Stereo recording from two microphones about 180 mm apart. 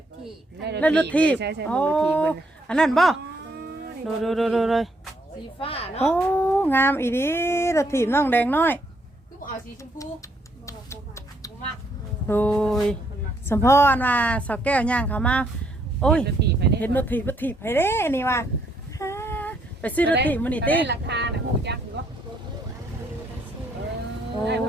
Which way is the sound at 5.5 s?
30° left (ahead or behind).